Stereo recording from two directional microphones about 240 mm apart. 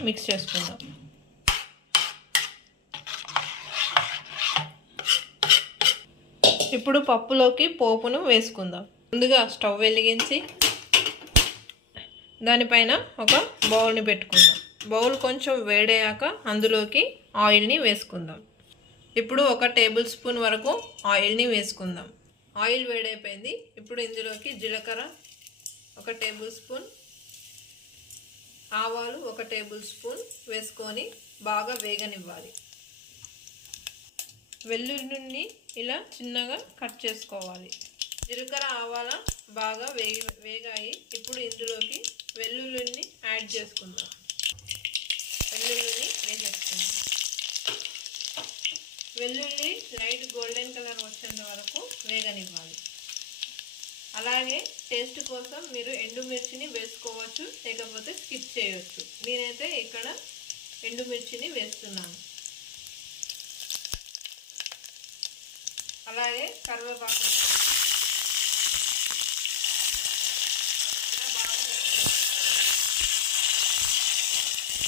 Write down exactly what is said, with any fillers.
Mix చేసుకుందాం. ఇప్పుడు పప్పులోకి పోపును వేసుకుందాం. ముందుగా స్టవ్ వెలిగించి దానిపైన ఒక బౌల్ని పెట్టుకుందాం. బౌల్ కొంచెం వేడయ్యాక అందులోకి ఆయిల్ని వేసుకుందాం. ఇప్పుడు ఒక టేబుల్ స్పూన్ వరకు ఆయిల్ని వేసుకుందాం. ఆయిల్ వేడైపోయింది. ఇప్పుడు ఇందులోకి జీలకర్ర ఒక టేబుల్ స్పూన్, ఆవాలు ఒక టేబుల్ స్పూన్ వేసుకొని బాగా వేగనివ్వాలి. వెల్లుల్లిని ఇలా చిన్నగా కట్ చేసుకోవాలి. జీలకర్ర ఆవాల బాగా వేగి వేగాయి. ఇప్పుడు ఇందులోకి వెల్లుల్లిని యాడ్ చేసుకుందాం. వెల్లుల్లిని వేసేసుకుందాం. వెల్లుల్లి లైట్ గోల్డెన్ కలర్ వచ్చేంత వరకు వేగనివ్వాలి. అలాగే టేస్ట్ కోసం మీరు ఎండుమిర్చిని వేసుకోవచ్చు, లేకపోతే స్కిప్ చేయవచ్చు. నేనైతే ఇక్కడ ఎండుమిర్చిని వేస్తున్నాను. అలాగే కరివేపాకు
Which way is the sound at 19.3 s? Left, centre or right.
Centre.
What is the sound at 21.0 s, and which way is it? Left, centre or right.
Speech, left.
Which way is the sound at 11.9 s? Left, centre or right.
Centre.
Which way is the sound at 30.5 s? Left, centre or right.
Left.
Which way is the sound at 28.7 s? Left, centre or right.
Left.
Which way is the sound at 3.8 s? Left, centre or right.
Centre.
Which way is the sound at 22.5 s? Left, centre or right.
Centre.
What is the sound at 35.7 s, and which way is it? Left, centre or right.
Speech, left.